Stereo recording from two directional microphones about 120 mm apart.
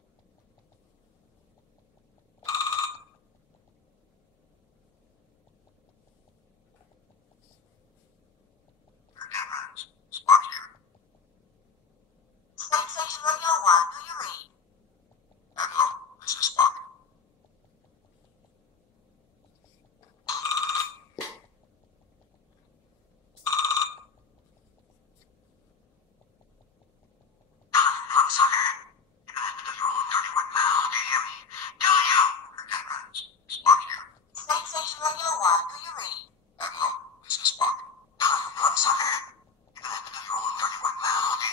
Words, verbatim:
Sucker.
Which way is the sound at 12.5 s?
30° left (ahead or behind).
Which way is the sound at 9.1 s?
25° left (ahead or behind).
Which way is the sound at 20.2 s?
30° left (ahead or behind).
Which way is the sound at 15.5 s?
30° left (ahead or behind).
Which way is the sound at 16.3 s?
30° left (ahead or behind).